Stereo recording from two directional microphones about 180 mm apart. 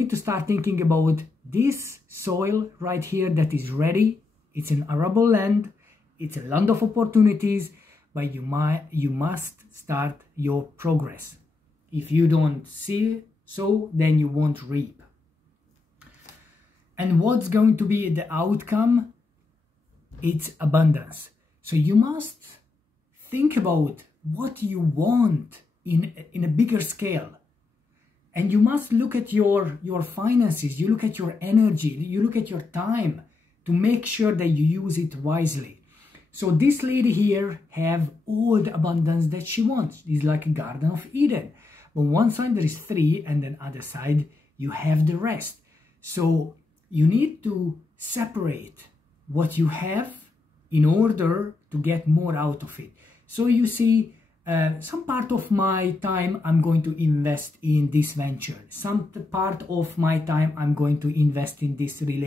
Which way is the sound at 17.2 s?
10° right (ahead or behind).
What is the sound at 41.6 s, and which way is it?
Speech, 15° right (ahead or behind).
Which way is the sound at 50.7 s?
10° right (ahead or behind).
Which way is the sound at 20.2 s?
10° right (ahead or behind).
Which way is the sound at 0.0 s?
15° right (ahead or behind).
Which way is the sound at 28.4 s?
10° right (ahead or behind).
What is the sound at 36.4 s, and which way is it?
Speech, 15° right (ahead or behind).